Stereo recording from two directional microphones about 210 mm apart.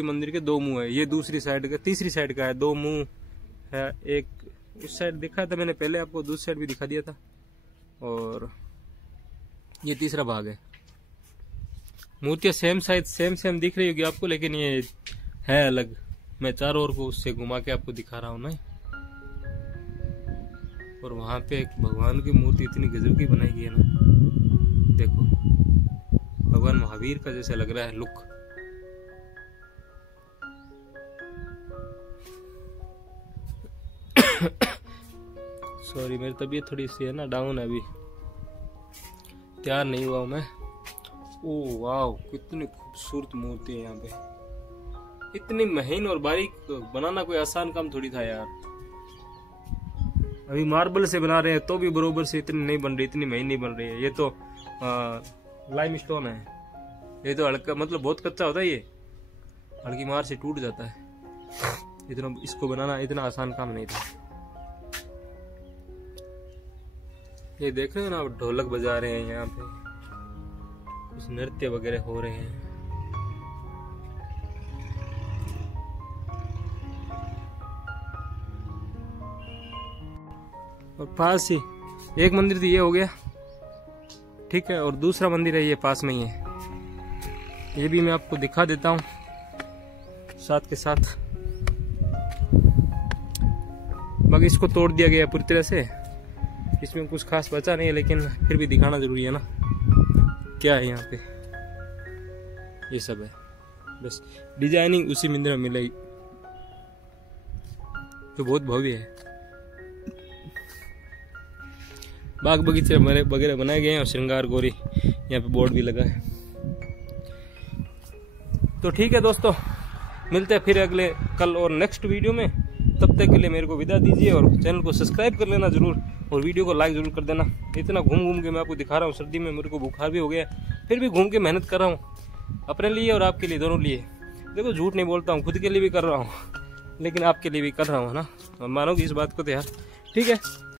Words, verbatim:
मंदिर के दो मुंह है, ये दूसरी साइड का, तीसरी साइड का है, दो मुंह है। एक उस साइड दिखा था मैंने पहले आपको, दूसरी साइड भी दिखा दिया था, और ये तीसरा भाग है। मूर्तियाँ सेम साइज सेम सेम दिख रही होगी आपको, लेकिन ये है अलग। मैं चारों ओर को उससे घुमा के आपको दिखा रहा हूँ ना। और वहां पे एक भगवान की मूर्ति इतनी गजब की बनाई गई है ना, देखो भगवान महावीर का जैसे लग रहा है लुक। सॉरी मेरी तबीयत थोड़ी सी है ना डाउन है, अभी तैयार नहीं हुआ मैं। ओ वाह कितनी खूबसूरत मूर्ति है यहाँ पे, इतनी महीन और बारीक बनाना कोई आसान काम थोड़ी था यार। अभी मार्बल से बना रहे हैं तो भी बरोबर से इतनी नहीं बन रही, इतनी महीन नहीं बन रही है। ये तो लाइम स्टोन है, ये तो हल्का मतलब बहुत कच्चा होता है, ये हल्की मार से टूट जाता है। इतना इसको बनाना इतना आसान काम नहीं था। ये देख रहे हो ना, ढोलक बजा रहे हैं यहाँ पे, कुछ नृत्य वगैरह हो रहे हैं। और पास ही एक मंदिर तो ये हो गया, ठीक है, और दूसरा मंदिर है ये पास में ही है, ये भी मैं आपको दिखा देता हूँ साथ के साथ। बाकी इसको तोड़ दिया गया पूरी तरह से, इसमें कुछ खास बचा नहीं है, लेकिन फिर भी दिखाना जरूरी है ना। क्या है यहाँ पे, ये सब है, बस डिजाइनिंग उसी मंदिर में मिलेगी जो बहुत भव्य है। बाग बगीचे वगैरह बनाए गए हैं और श्रृंगार गौरी यहाँ पे बोर्ड भी लगा है। तो ठीक है दोस्तों, मिलते हैं फिर अगले कल और नेक्स्ट वीडियो में। तब तक के लिए मेरे को विदा दीजिए और चैनल को सब्सक्राइब कर लेना जरूर, और वीडियो को लाइक जरूर कर देना। इतना घूम घूम के मैं आपको दिखा रहा हूँ, सर्दी में मेरे को बुखार भी हो गया, फिर भी घूम के मेहनत कर रहा हूँ अपने लिए और आपके लिए, दोनों लिए। देखो झूठ नहीं बोलता हूँ, खुद के लिए भी कर रहा हूँ, लेकिन आपके लिए भी कर रहा हूँ ना, मानोगे इस बात को तो यार। ठीक है।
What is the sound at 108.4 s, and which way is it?
Speech, 15° right (ahead or behind).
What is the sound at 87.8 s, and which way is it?
A man's voice, 20° right (ahead or behind).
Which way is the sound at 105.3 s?
20° right (ahead or behind).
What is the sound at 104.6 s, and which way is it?
Speech, 40° right (ahead or behind).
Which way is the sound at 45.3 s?
5° right (ahead or behind).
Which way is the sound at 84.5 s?
15° right (ahead or behind).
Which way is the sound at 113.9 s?
Centre (ahead or behind).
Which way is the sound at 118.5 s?
10° right (ahead or behind).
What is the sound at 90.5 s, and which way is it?
A man's voice, 20° right (ahead or behind).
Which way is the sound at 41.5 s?
5° right (ahead or behind).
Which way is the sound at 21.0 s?
Centre (ahead or behind).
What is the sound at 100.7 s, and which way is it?
Speech, 20° right (ahead or behind).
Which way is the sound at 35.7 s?
10° left (ahead or behind).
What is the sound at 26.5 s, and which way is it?
Speech, 10° right (ahead or behind).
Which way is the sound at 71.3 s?
5° right (ahead or behind).